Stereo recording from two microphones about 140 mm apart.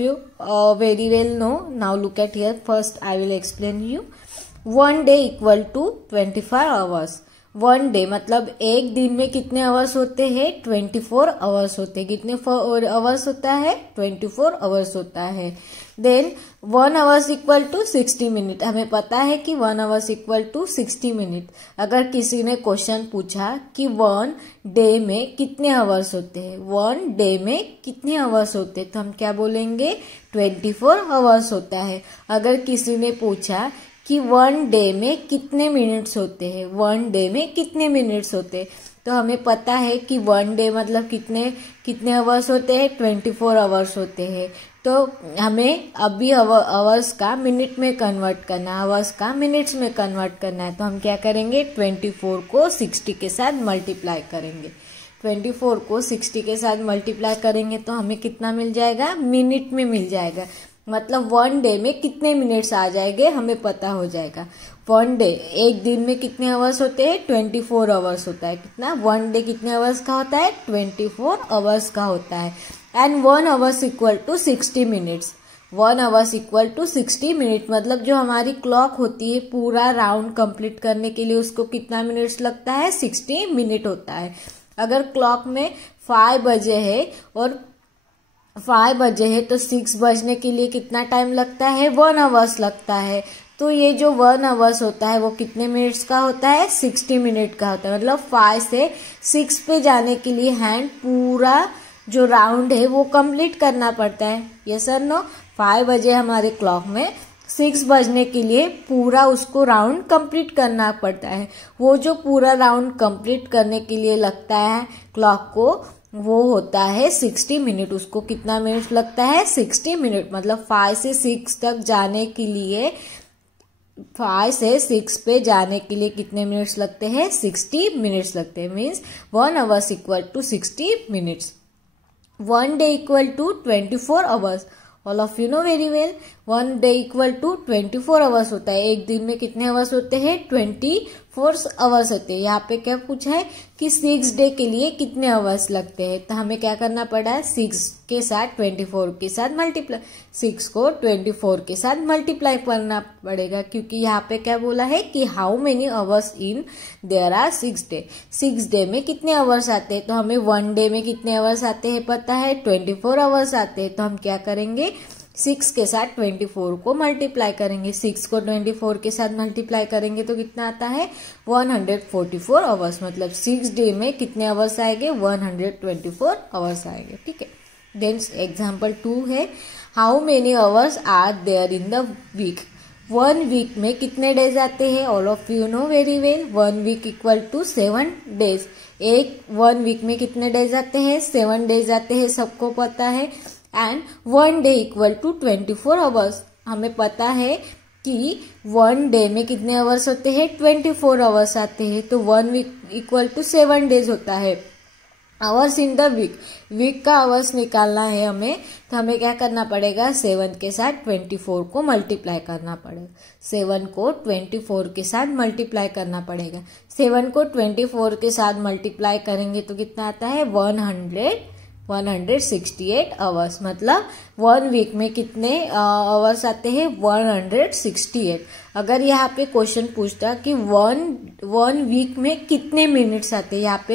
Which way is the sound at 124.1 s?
20° left (ahead or behind).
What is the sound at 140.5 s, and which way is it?
A woman's voice, 20° left (ahead or behind).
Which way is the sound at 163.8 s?
25° left (ahead or behind).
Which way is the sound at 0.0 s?
20° left (ahead or behind).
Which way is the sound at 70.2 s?
20° left (ahead or behind).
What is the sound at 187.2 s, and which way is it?
A woman's voice, 25° left (ahead or behind).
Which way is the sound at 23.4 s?
20° left (ahead or behind).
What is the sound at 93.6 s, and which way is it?
A woman's voice, 20° left (ahead or behind).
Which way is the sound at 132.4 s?
20° left (ahead or behind).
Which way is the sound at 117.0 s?
20° left (ahead or behind).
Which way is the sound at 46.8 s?
20° left (ahead or behind).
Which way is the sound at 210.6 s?
25° left (ahead or behind).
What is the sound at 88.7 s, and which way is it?
A woman's voice, 25° left (ahead or behind).